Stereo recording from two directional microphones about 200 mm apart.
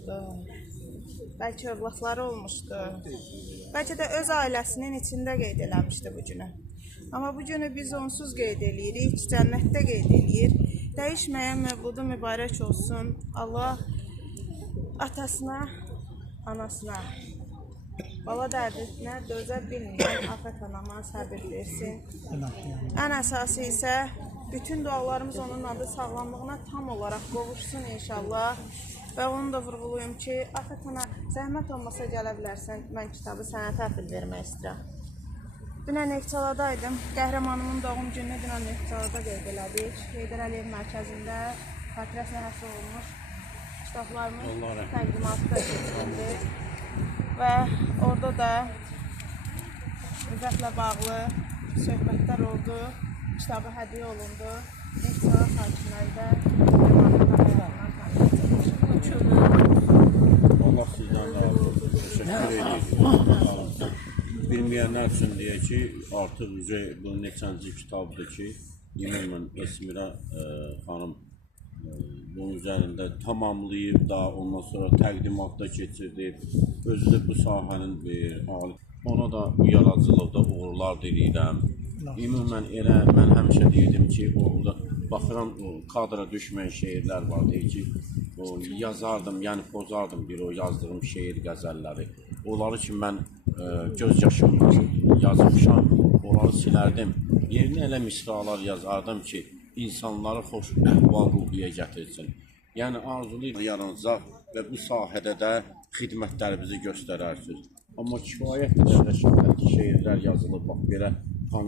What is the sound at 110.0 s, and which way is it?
Speech, 40° left (ahead or behind).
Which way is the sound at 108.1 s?
30° left (ahead or behind).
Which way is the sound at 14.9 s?
15° left (ahead or behind).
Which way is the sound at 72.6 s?
40° left (ahead or behind).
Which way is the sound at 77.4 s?
45° left (ahead or behind).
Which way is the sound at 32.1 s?
25° left (ahead or behind).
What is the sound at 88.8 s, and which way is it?
Speech, centre (ahead or behind).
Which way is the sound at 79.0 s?
5° right (ahead or behind).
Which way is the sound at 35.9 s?
10° right (ahead or behind).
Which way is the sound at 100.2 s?
5° left (ahead or behind).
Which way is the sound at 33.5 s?
15° left (ahead or behind).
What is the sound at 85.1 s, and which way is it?
Speech, centre (ahead or behind).